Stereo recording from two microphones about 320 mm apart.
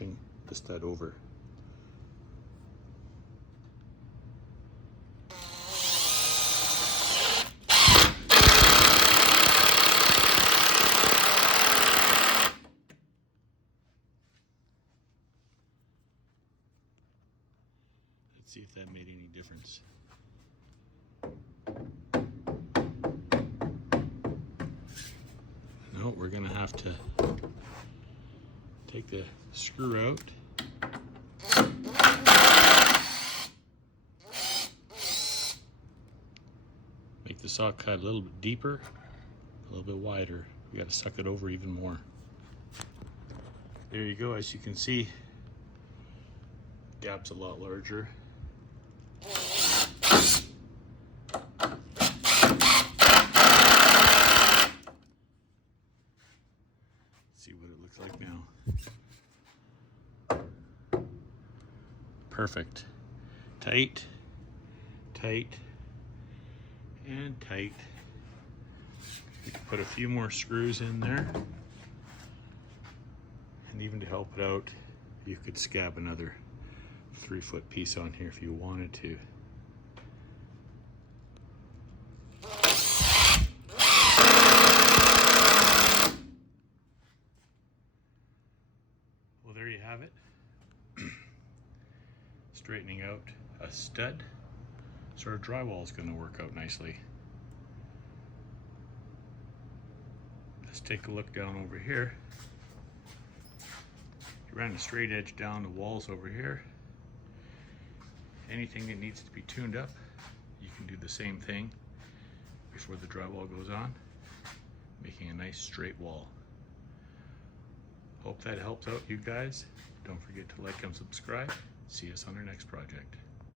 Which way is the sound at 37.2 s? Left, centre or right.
Centre.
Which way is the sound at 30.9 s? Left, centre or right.
Centre.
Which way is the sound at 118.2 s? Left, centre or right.
Centre.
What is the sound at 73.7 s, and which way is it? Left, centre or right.
Speech, centre.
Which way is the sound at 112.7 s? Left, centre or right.
Centre.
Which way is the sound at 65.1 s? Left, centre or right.
Centre.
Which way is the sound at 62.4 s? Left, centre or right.
Centre.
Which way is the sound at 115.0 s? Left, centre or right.
Centre.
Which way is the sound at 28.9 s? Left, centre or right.
Centre.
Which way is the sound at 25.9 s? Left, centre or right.
Centre.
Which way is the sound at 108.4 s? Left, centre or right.
Centre.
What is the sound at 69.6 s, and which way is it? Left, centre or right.
Speech, centre.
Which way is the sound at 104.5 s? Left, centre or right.
Centre.